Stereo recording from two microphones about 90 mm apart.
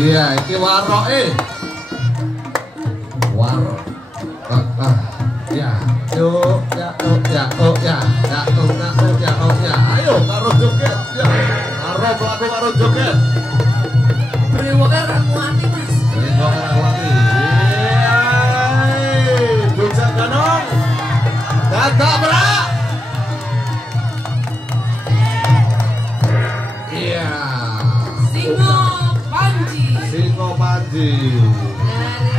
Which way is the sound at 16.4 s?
10° right (ahead or behind).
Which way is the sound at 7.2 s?
Centre (ahead or behind).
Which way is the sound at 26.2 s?
15° left (ahead or behind).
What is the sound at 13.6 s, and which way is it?
Music, 10° right (ahead or behind).